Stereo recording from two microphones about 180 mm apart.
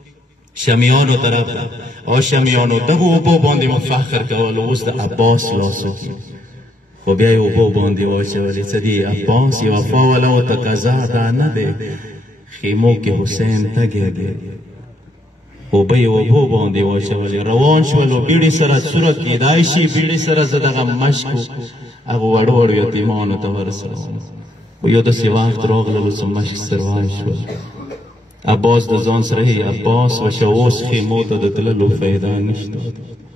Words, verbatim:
شمیانو طرف او شمیانو دغه اوبو باندې مفخر کول اوس د عباس لاسو کې خو بیا یې اوبو باندې واچولې څه دي عباس یې وفا ولا او تقاضا دا نه دی خیمو کې حسین تږی دی اوبه یې اوبو باندې واچولې روان شول او بیړۍ سره صورت کېدای شي بیړۍ سره زه دغه مشکو هغه وړو وړو یتیمانو ته ورسوم خو یو داسې وخت راغلل چې مشک سروان شول عباس د ځان سره عباس وشه اوس خیمو ته د تللو فایده نشته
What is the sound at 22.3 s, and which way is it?
A man's voice, 35° right (ahead or behind).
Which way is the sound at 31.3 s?
45° right (ahead or behind).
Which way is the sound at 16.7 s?
40° right (ahead or behind).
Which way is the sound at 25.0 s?
25° right (ahead or behind).